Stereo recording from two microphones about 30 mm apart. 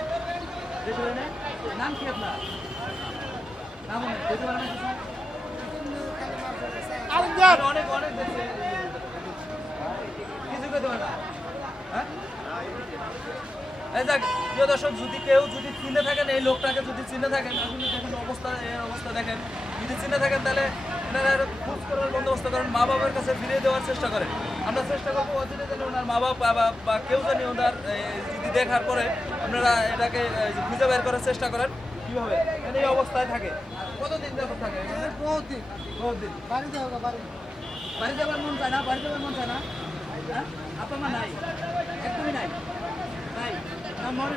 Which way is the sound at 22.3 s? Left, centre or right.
Centre.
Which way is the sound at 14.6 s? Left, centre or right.
Centre.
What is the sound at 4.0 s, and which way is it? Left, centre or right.
Speech, right.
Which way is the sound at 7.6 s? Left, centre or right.
Centre.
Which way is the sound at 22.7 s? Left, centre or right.
Centre.